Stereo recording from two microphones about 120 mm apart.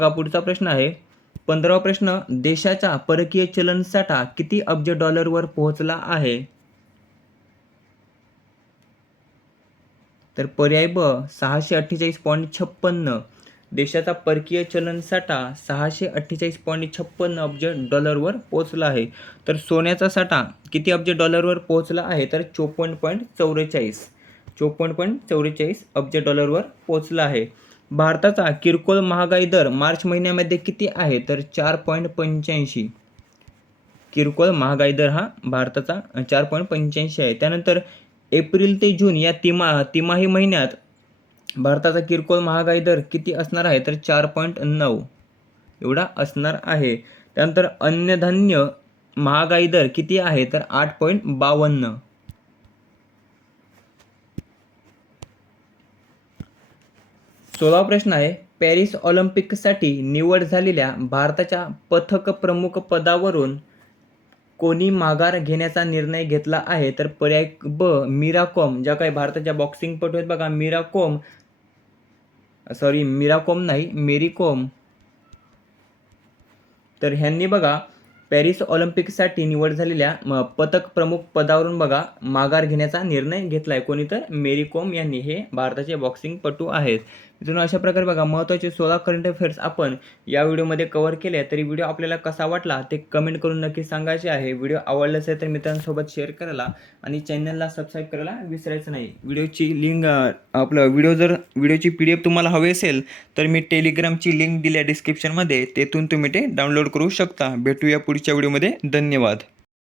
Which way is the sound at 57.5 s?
20° left (ahead or behind).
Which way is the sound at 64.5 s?
25° left (ahead or behind).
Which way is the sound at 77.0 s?
20° left (ahead or behind).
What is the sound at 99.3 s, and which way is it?
Speech, 40° left (ahead or behind).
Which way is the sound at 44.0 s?
25° left (ahead or behind).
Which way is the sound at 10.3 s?
30° left (ahead or behind).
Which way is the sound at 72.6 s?
25° left (ahead or behind).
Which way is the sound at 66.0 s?
25° left (ahead or behind).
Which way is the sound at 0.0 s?
20° left (ahead or behind).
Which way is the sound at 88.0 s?
25° left (ahead or behind).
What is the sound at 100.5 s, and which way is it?
Speech, 20° left (ahead or behind).